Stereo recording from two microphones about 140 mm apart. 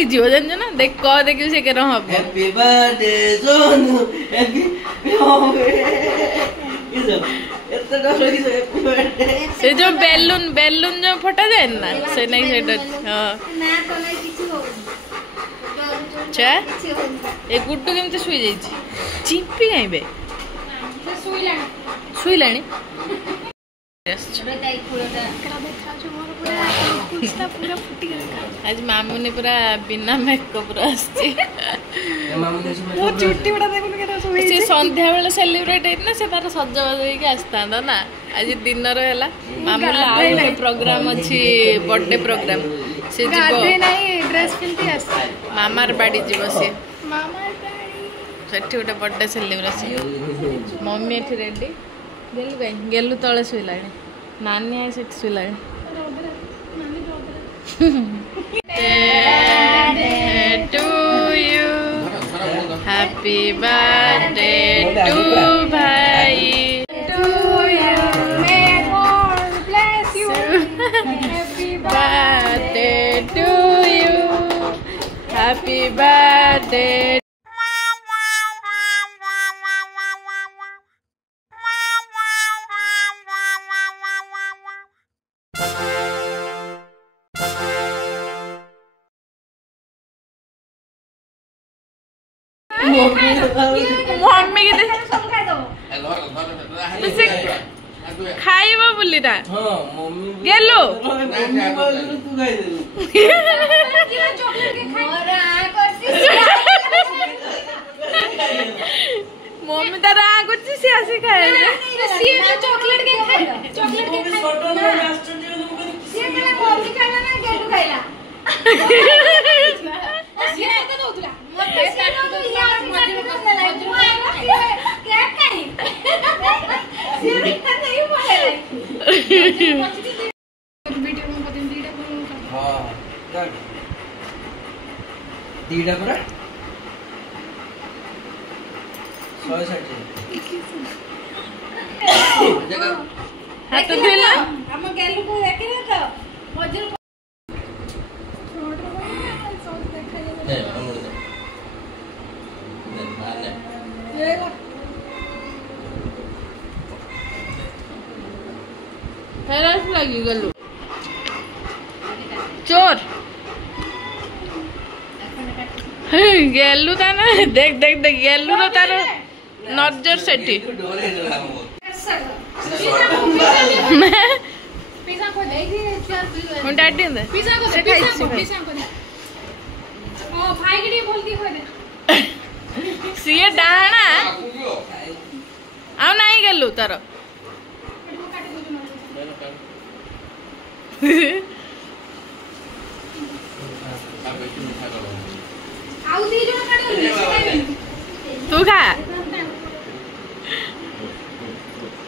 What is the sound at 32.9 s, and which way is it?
A woman's voice, 5° left (ahead or behind).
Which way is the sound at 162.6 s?
20° right (ahead or behind).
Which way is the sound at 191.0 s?
5° left (ahead or behind).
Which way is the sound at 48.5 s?
20° right (ahead or behind).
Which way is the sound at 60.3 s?
5° left (ahead or behind).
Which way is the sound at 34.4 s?
65° right (ahead or behind).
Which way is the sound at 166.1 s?
10° right (ahead or behind).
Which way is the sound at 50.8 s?
60° right (ahead or behind).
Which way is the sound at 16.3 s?
5° left (ahead or behind).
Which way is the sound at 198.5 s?
10° right (ahead or behind).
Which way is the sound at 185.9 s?
5° left (ahead or behind).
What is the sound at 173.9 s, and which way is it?
A woman's voice, 10° right (ahead or behind).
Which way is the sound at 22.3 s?
20° right (ahead or behind).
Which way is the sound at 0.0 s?
5° right (ahead or behind).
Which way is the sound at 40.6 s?
45° right (ahead or behind).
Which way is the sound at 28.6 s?
55° right (ahead or behind).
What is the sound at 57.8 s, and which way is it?
Speech, 90° right.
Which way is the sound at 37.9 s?
30° right (ahead or behind).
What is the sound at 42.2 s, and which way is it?
A woman's voice, 40° right (ahead or behind).